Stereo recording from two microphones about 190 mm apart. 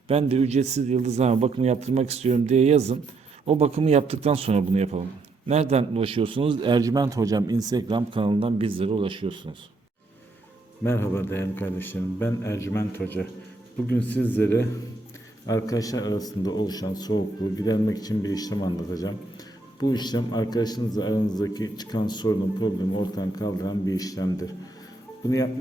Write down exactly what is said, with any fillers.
Ben de ücretsiz yıldızlama bakımı yaptırmak istiyorum diye yazın. O bakımı yaptıktan sonra bunu yapalım. Nereden ulaşıyorsunuz? Ercüment Hocam Instagram kanalından bizlere ulaşıyorsunuz. Merhaba değerli kardeşlerim. Ben Ercüment Hoca. Bugün sizlere arkadaşlar arasında oluşan soğukluğu gidermek için bir işlem anlatacağım. Bu işlem arkadaşınızla aranızdaki çıkan sorunun, problemi ortadan kaldıran bir işlemdir. Bunu yapmak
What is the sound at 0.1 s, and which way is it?
A man's voice, 30° right (ahead or behind).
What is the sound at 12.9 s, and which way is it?
A man's voice, 10° left (ahead or behind).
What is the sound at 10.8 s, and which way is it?
A man's voice, 15° left (ahead or behind).